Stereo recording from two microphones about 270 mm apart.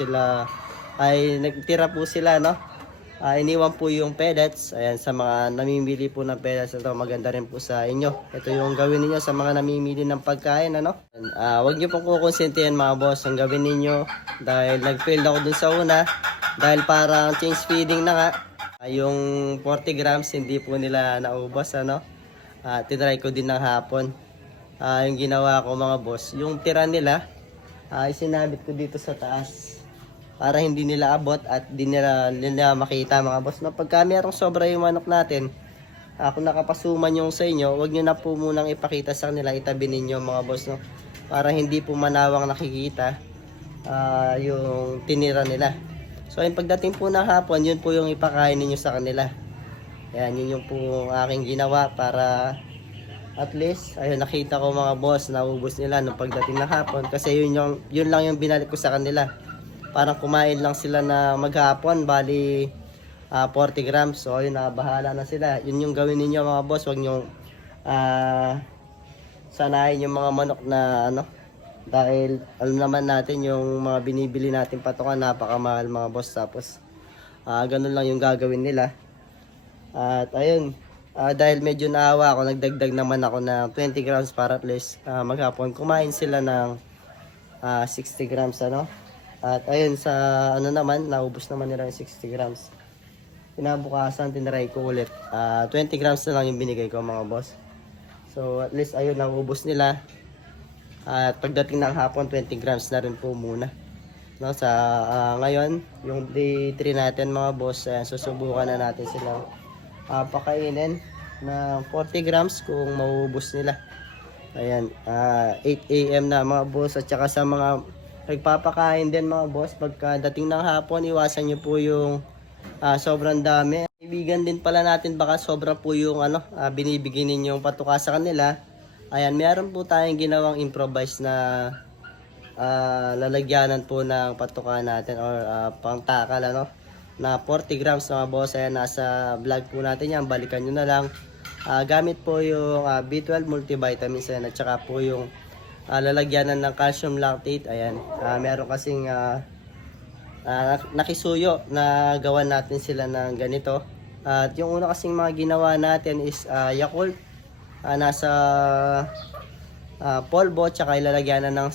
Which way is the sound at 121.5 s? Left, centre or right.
Left.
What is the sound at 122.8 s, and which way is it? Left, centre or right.
Speech, centre.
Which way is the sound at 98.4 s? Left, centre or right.
Left.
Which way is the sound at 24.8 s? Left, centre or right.
Centre.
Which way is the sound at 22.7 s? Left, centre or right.
Centre.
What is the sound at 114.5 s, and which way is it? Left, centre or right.
Speech, left.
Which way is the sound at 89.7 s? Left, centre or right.
Centre.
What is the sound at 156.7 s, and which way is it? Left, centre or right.
Speech, left.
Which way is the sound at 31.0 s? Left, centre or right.
Left.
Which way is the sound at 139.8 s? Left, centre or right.
Centre.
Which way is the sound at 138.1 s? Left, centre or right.
Left.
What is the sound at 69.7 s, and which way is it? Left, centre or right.
Speech, centre.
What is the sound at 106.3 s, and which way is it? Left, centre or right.
Speech, left.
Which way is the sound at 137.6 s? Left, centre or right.
Centre.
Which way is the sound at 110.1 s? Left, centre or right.
Left.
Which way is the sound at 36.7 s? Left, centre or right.
Centre.